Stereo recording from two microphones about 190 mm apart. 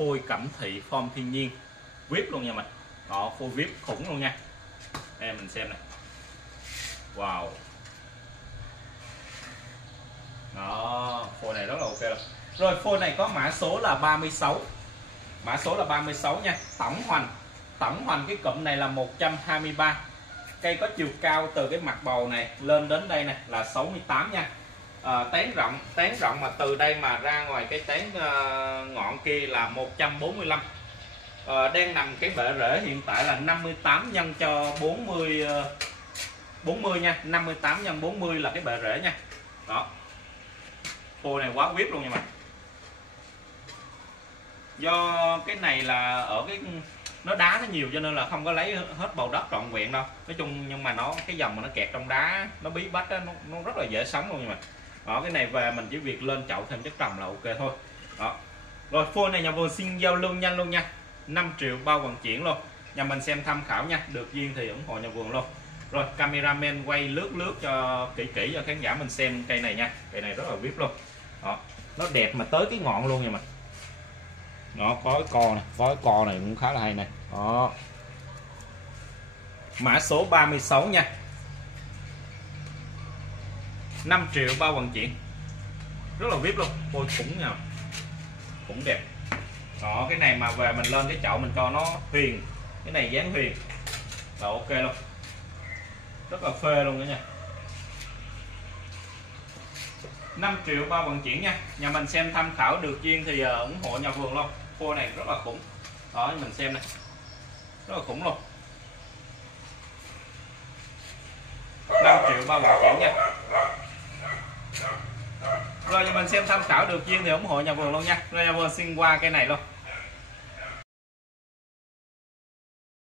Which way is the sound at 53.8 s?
Centre (ahead or behind).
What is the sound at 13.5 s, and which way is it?
Speech, 10° right (ahead or behind).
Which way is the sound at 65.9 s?
5° left (ahead or behind).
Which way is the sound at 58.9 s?
5° left (ahead or behind).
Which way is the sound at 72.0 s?
15° left (ahead or behind).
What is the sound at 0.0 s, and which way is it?
Speech, 10° left (ahead or behind).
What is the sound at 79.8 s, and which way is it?
Speech, 20° left (ahead or behind).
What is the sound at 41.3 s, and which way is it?
Speech, centre (ahead or behind).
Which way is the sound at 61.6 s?
5° left (ahead or behind).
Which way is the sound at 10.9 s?
10° right (ahead or behind).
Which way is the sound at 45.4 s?
Centre (ahead or behind).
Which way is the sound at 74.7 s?
40° left (ahead or behind).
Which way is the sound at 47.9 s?
Centre (ahead or behind).